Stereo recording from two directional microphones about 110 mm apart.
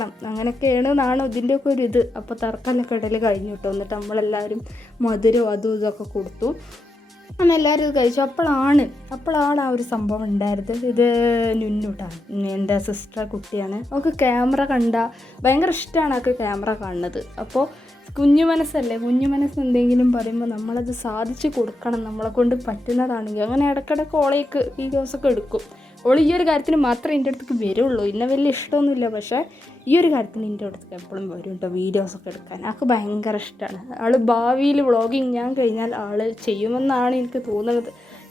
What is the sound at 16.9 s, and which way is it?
Speech, 5° left (ahead or behind).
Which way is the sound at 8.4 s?
20° left (ahead or behind).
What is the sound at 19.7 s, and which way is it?
Speech, centre (ahead or behind).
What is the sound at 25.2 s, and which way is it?
Speech, centre (ahead or behind).